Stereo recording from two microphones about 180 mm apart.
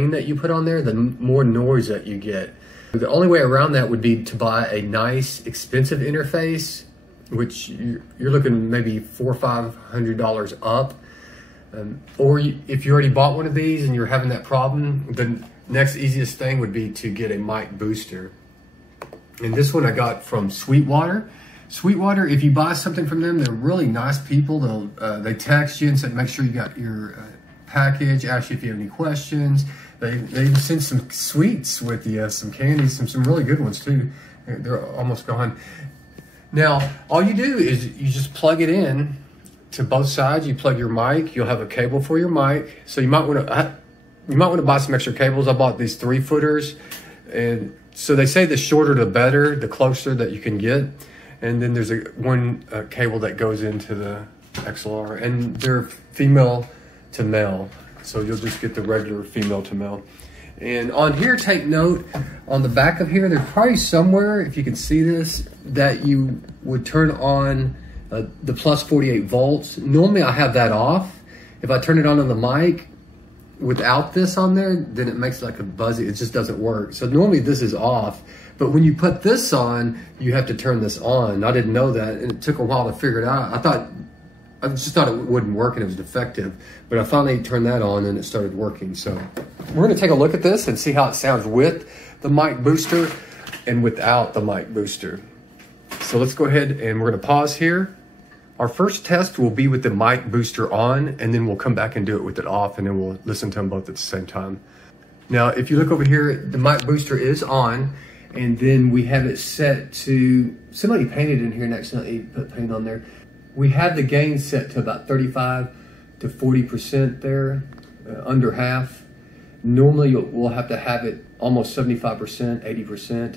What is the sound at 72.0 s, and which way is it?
Speech, 10° left (ahead or behind).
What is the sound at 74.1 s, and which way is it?
Speech, 20° right (ahead or behind).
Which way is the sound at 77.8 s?
5° left (ahead or behind).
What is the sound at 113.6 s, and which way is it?
A man's voice, 5° right (ahead or behind).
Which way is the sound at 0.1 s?
5° left (ahead or behind).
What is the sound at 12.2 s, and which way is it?
Speech, 5° left (ahead or behind).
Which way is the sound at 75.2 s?
Centre (ahead or behind).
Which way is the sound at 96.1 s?
5° left (ahead or behind).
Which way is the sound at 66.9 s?
10° left (ahead or behind).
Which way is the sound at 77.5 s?
20° right (ahead or behind).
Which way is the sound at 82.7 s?
Centre (ahead or behind).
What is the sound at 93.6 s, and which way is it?
Speech, 20° right (ahead or behind).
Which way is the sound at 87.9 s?
20° right (ahead or behind).